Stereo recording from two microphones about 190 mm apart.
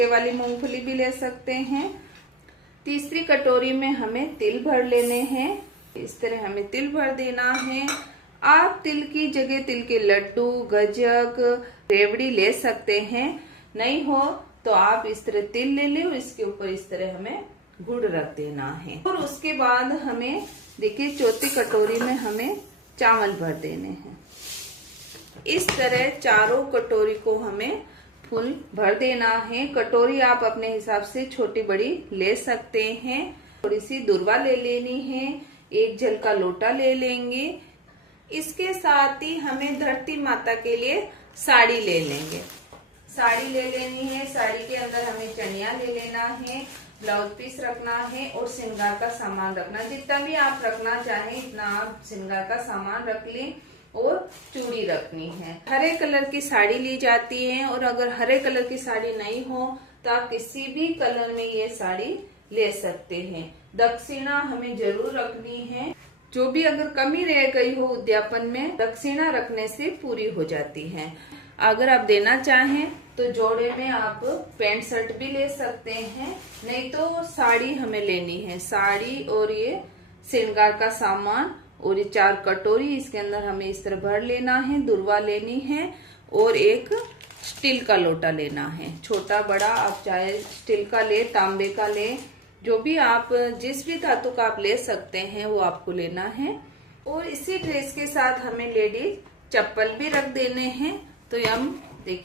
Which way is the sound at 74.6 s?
55° right (ahead or behind).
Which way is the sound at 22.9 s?
60° right (ahead or behind).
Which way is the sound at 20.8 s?
60° right (ahead or behind).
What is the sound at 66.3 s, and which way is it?
A woman's voice, 60° right (ahead or behind).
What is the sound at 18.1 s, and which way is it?
A woman's voice, 60° right (ahead or behind).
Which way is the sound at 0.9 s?
50° right (ahead or behind).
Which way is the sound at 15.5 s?
55° right (ahead or behind).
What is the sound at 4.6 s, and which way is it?
A woman's voice, 45° right (ahead or behind).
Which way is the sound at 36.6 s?
60° right (ahead or behind).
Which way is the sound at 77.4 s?
60° right (ahead or behind).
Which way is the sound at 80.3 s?
60° right (ahead or behind).